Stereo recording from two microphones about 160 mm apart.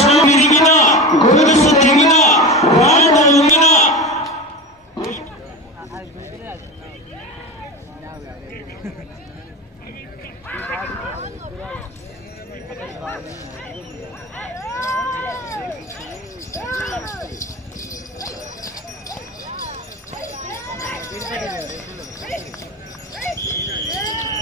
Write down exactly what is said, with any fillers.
విరిగిన గొలుసు తెగిన రాళ్ళ వంగిన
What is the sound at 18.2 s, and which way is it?
Clip-clop, 20° left (ahead or behind).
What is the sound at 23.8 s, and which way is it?
Horse, 20° left (ahead or behind).